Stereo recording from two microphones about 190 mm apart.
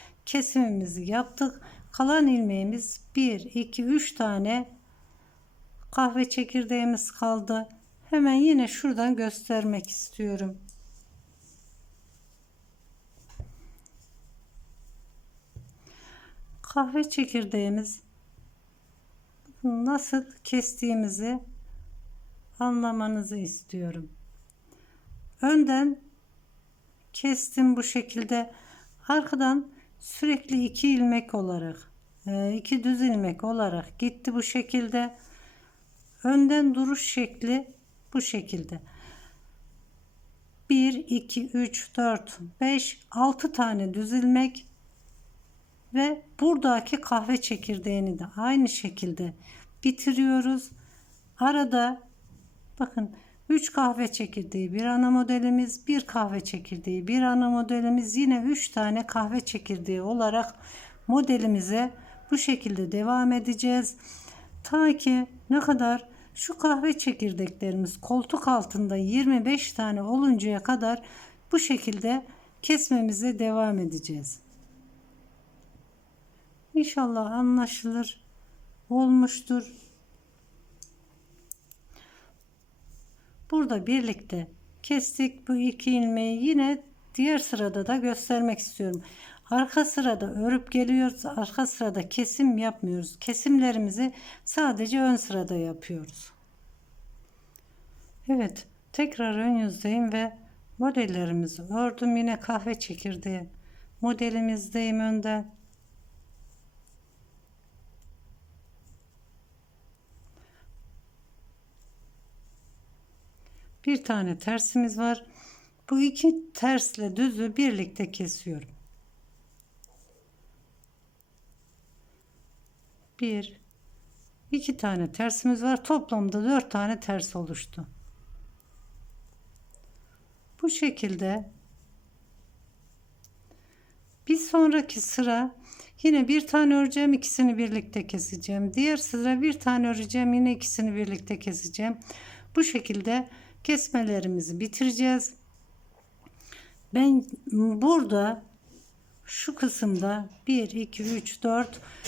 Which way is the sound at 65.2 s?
10° left (ahead or behind).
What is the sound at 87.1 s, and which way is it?
A woman's voice, 10° left (ahead or behind).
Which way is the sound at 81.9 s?
5° left (ahead or behind).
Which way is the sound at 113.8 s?
5° left (ahead or behind).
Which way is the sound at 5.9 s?
10° left (ahead or behind).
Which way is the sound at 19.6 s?
10° left (ahead or behind).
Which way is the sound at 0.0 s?
10° left (ahead or behind).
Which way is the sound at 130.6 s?
5° left (ahead or behind).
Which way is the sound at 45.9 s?
10° left (ahead or behind).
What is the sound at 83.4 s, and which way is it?
A woman's voice, 10° left (ahead or behind).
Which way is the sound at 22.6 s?
10° left (ahead or behind).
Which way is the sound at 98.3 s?
5° left (ahead or behind).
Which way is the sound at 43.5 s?
10° left (ahead or behind).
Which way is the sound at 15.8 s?
10° left (ahead or behind).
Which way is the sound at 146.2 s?
5° left (ahead or behind).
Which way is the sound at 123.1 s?
5° left (ahead or behind).